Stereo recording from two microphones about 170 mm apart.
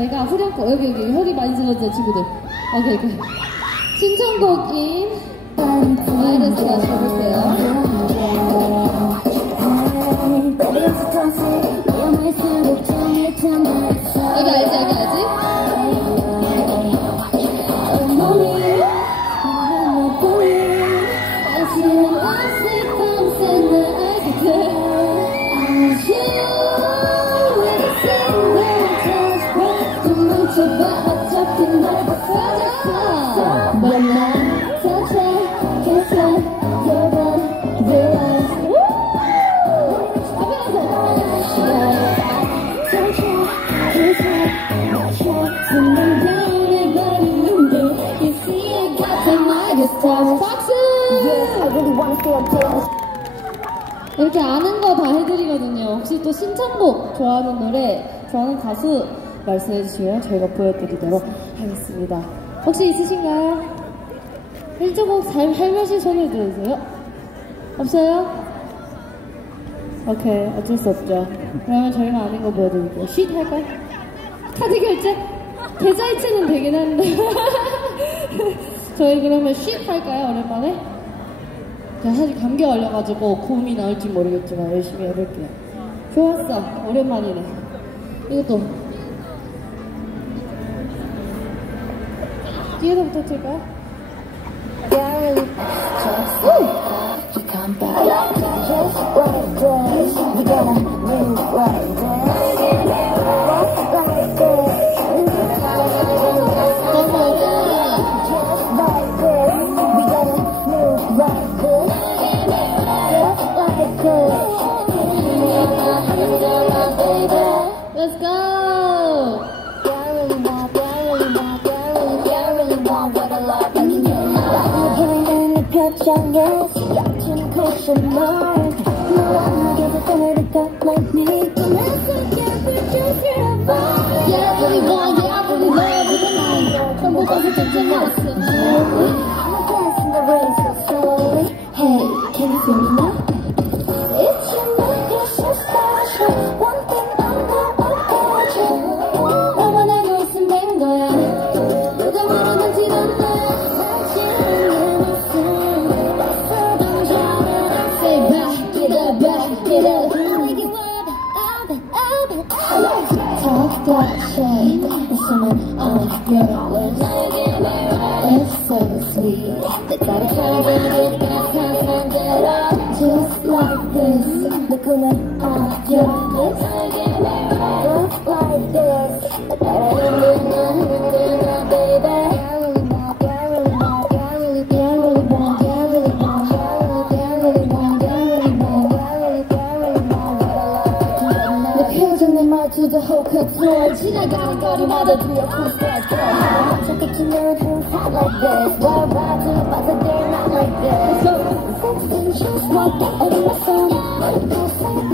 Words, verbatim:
내가 후렴구 여기 여기 허리 많이 질러주세요 친구들. 오케이 오케이. 신청곡인 아이레스 다시 해볼게요. 여기 알지 여기 알지? 이렇게 아는 거 다 해드리거든요. 혹시 또 신청곡 좋아하는 노래, 좋아하는 가수 말씀해주시면 저희가 보여드리도록 하겠습니다. 혹시 있으신가요? 신청곡 잘 할머니 손을 들어주세요. 없어요? 오케이, 어쩔 수 없죠. 그러면 저희가 아는 거 보여드릴게요. 쉿 할까요? 카드 결제? 계좌이체는 되긴 한데 저희 그러면 쉿 할까요? 오랜만에? 제가 사실 감기 걸려가지고 고음이 나올지 모르겠지만 열심히 해볼게요. 좋았어. 오랜만이네. 이것도 뒤에서부터 틀까요? Let's go! Hey, can you feel me now? It's your mind, it's so special. One thing I'm not about you. 너만 알고 있으면 된 거야. 누가 말하든지 난 너야. Say back, get up, back, get up. Talk that shit. Listen on your lips. It's so sweet. They gotta try to get that constant get up. Just like this. Look on your lips. Just like this. I gotta hear you now, baby. To the whole couture, 지나가는 거리마다 뒤에 풀스타일 저같이 널 hot like this. Why ride to the bottom, they're not like this. So, just like that,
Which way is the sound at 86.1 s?
15° right (ahead or behind).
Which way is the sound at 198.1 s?
25° right (ahead or behind).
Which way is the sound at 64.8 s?
10° right (ahead or behind).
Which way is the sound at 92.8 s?
15° right (ahead or behind).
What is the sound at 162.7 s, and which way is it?
Music, 25° right (ahead or behind).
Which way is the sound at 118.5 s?
25° right (ahead or behind).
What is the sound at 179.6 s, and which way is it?
Music, 25° right (ahead or behind).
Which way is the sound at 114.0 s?
25° right (ahead or behind).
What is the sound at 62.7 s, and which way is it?
A woman's voice, 15° right (ahead or behind).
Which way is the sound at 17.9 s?
30° right (ahead or behind).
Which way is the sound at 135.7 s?
25° left (ahead or behind).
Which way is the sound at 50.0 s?
25° right (ahead or behind).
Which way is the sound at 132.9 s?
20° right (ahead or behind).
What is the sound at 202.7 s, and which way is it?
Music, 30° right (ahead or behind).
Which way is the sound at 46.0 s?
40° right (ahead or behind).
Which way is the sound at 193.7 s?
25° right (ahead or behind).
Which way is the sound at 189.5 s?
20° right (ahead or behind).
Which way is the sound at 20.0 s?
35° right (ahead or behind).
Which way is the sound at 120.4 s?
25° right (ahead or behind).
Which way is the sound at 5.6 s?
20° right (ahead or behind).